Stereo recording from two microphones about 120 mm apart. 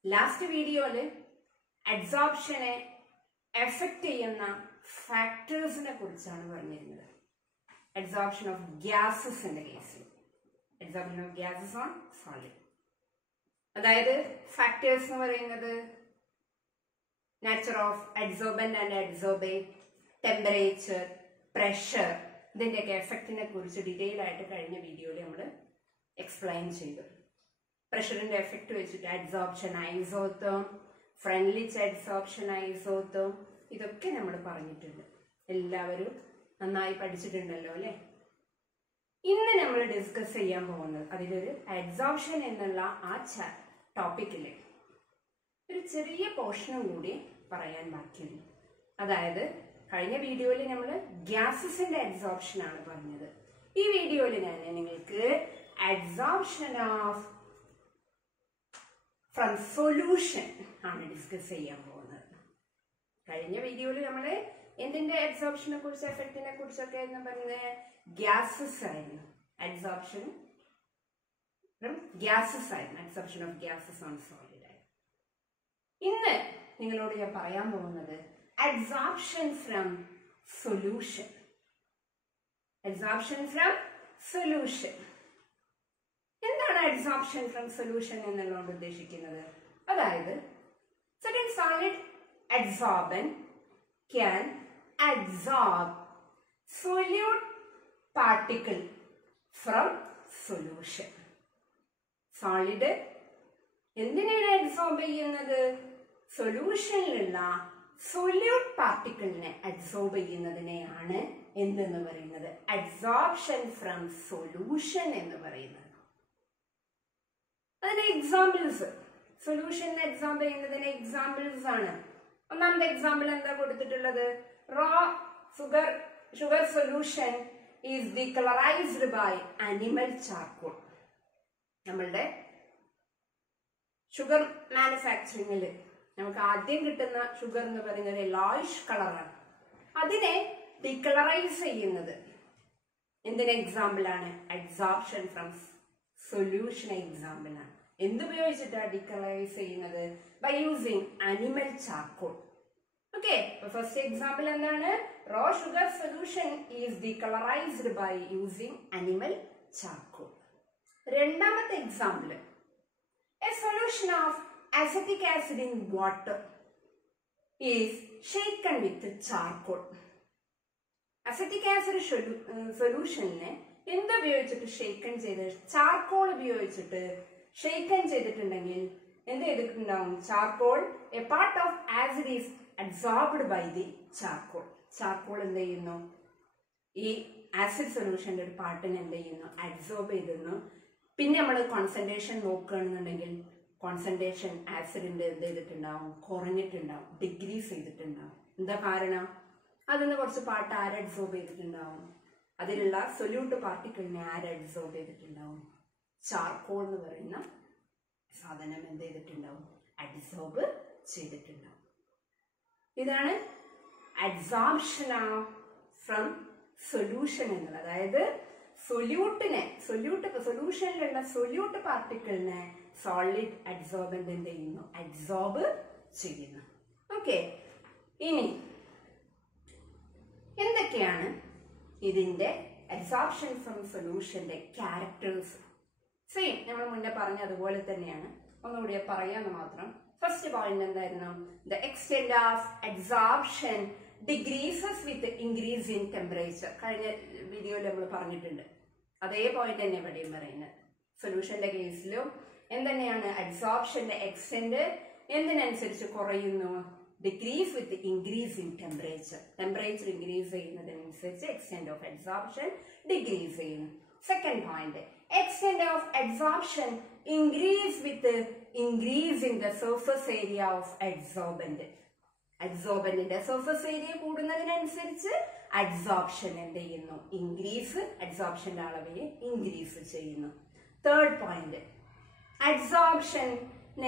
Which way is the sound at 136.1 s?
35° right (ahead or behind).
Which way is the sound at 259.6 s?
45° right (ahead or behind).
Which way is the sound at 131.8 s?
35° right (ahead or behind).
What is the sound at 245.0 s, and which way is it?
A woman's voice, 35° right (ahead or behind).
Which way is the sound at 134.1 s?
45° right (ahead or behind).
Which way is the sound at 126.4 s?
40° right (ahead or behind).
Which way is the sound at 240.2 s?
40° right (ahead or behind).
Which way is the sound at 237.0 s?
35° right (ahead or behind).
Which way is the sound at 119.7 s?
35° right (ahead or behind).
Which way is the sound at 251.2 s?
35° right (ahead or behind).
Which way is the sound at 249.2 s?
35° right (ahead or behind).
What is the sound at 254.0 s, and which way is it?
A woman's voice, 45° right (ahead or behind).